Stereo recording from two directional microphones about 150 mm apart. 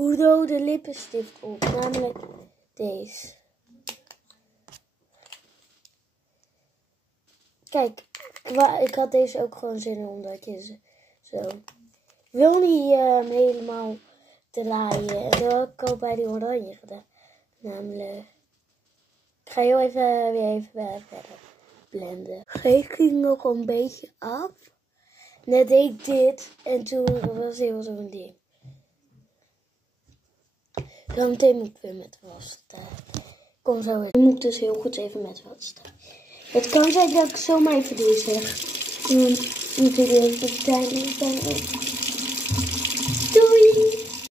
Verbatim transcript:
rode lippenstift op, namelijk deze. Kijk, ik had deze ook gewoon zin in, omdat je ze zo... Ik wil niet uh, helemaal draaien. En dat heb ik al bij die oranje gedaan. Namelijk... Ik ga heel even weer even verder blenden. Ik ging nog een beetje af. Net deed ik dit en toen was heel zo'n ding. Dan meteen moet ik weer met was. Kom zo weer. Nu moet ik dus heel goed even met wat staan. Het kan zijn dat ik zomaar even dit zeg. Dan moet ik even de tijd. Doei!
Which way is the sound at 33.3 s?
25° left (ahead or behind).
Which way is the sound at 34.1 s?
20° left (ahead or behind).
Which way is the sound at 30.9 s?
30° left (ahead or behind).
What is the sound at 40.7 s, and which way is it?
Speech, centre (ahead or behind).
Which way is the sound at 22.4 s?
20° left (ahead or behind).